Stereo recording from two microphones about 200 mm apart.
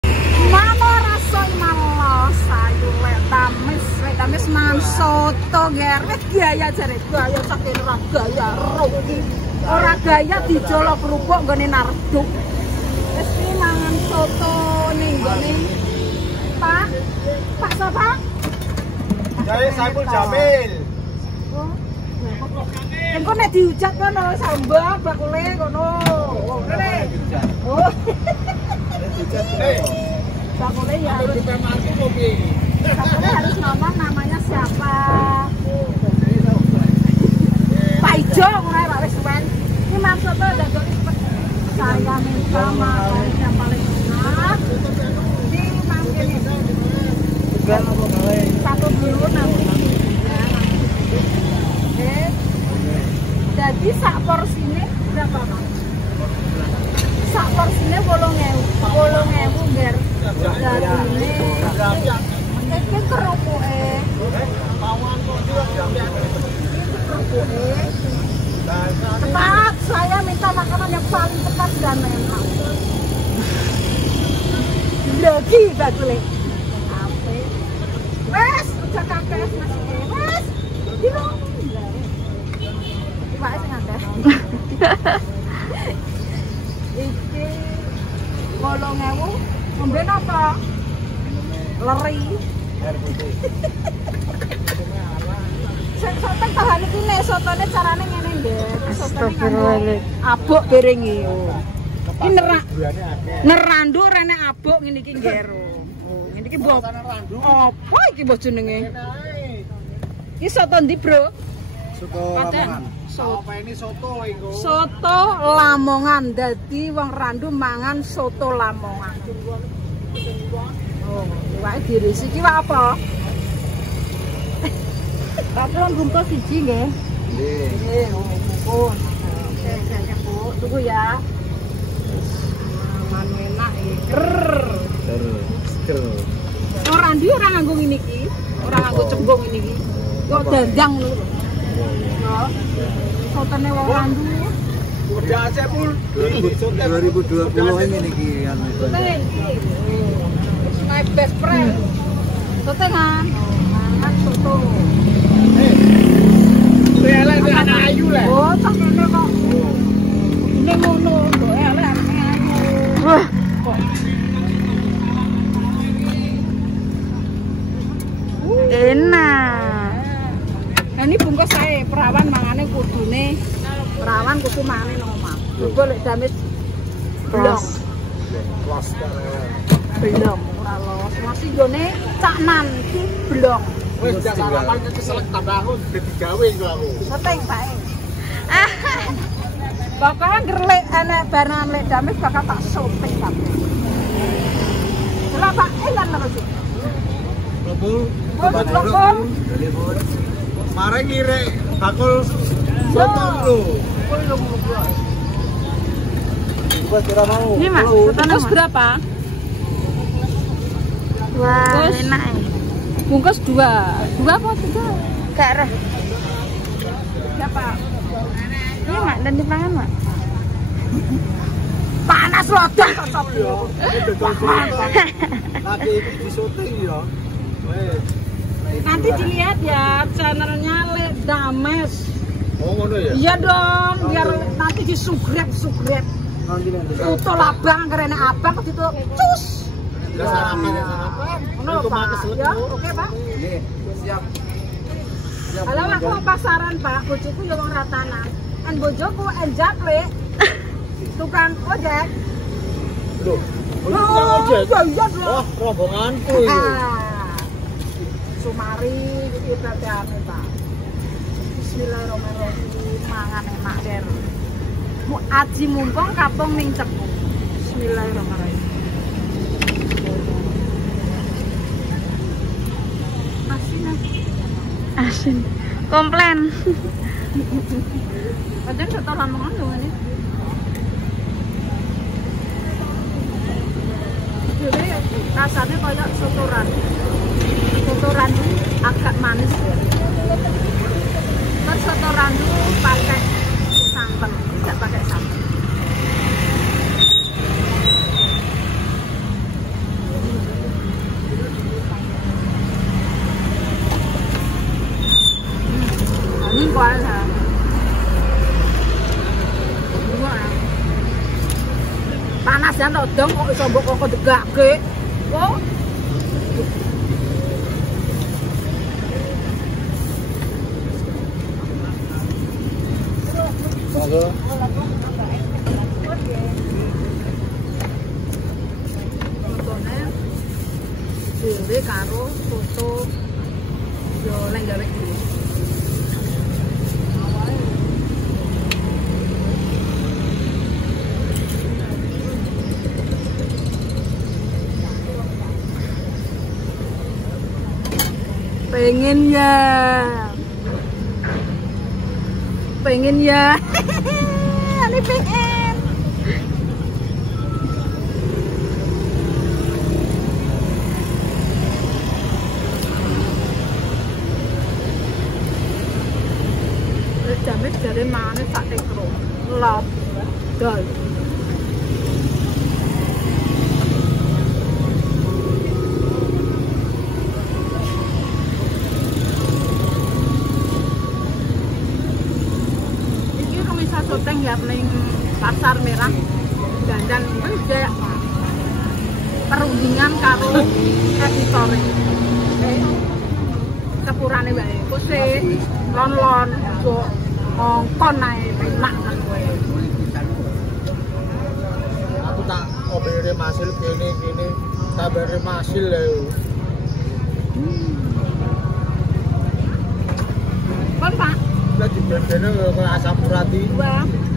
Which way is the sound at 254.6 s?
15° right (ahead or behind).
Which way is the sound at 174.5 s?
5° right (ahead or behind).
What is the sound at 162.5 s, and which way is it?
Vehicle, centre (ahead or behind).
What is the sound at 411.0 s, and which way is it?
Vehicle, 10° right (ahead or behind).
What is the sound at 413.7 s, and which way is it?
Speech, 10° right (ahead or behind).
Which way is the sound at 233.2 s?
20° right (ahead or behind).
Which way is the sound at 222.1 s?
10° right (ahead or behind).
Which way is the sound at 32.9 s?
20° left (ahead or behind).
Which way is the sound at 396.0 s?
10° right (ahead or behind).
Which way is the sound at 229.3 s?
30° right (ahead or behind).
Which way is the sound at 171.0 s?
50° right (ahead or behind).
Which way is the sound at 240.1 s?
Centre (ahead or behind).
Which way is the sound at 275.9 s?
Centre (ahead or behind).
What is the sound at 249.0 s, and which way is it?
Speech, 15° right (ahead or behind).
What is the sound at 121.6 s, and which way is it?
Speech, 15° right (ahead or behind).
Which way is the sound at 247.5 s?
15° right (ahead or behind).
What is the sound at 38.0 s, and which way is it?
Vehicle, 10° right (ahead or behind).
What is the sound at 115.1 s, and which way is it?
Speech, 25° right (ahead or behind).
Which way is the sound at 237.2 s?
15° right (ahead or behind).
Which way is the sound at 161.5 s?
50° right (ahead or behind).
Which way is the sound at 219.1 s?
10° right (ahead or behind).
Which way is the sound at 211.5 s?
5° right (ahead or behind).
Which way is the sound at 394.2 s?
10° right (ahead or behind).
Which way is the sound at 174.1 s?
15° right (ahead or behind).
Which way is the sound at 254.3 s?
Centre (ahead or behind).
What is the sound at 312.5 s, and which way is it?
Vehicle, 10° right (ahead or behind).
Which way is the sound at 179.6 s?
20° left (ahead or behind).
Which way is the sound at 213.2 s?
25° right (ahead or behind).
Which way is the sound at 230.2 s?
30° right (ahead or behind).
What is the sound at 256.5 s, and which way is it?
Speech, 15° right (ahead or behind).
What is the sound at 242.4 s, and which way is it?
Speech, 10° right (ahead or behind).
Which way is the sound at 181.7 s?
10° right (ahead or behind).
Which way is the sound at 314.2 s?
5° right (ahead or behind).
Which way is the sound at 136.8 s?
30° right (ahead or behind).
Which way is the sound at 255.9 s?
Centre (ahead or behind).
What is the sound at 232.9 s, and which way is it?
Speech, centre (ahead or behind).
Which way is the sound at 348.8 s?
10° right (ahead or behind).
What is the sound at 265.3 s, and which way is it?
Speech, 10° right (ahead or behind).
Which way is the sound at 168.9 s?
10° right (ahead or behind).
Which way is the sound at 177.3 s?
10° right (ahead or behind).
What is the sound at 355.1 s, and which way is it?
Vehicle, 5° right (ahead or behind).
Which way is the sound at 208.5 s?
30° right (ahead or behind).